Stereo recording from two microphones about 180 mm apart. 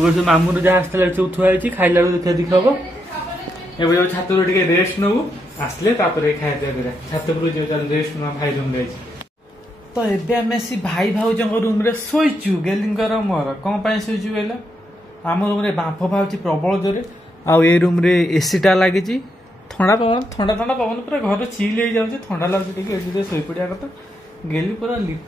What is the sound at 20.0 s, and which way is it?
Speech, 25° left (ahead or behind).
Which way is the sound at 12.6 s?
Centre (ahead or behind).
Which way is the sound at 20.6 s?
Centre (ahead or behind).